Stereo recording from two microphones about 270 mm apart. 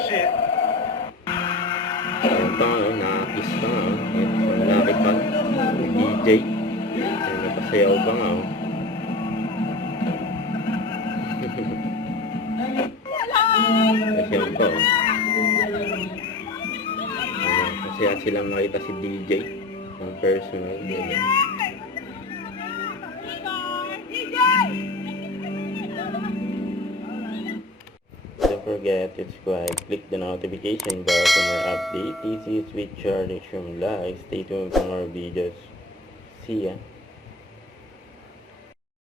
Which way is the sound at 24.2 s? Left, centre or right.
Centre.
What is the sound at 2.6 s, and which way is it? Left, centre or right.
Music, left.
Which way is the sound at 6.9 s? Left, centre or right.
Centre.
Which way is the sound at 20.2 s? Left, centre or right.
Left.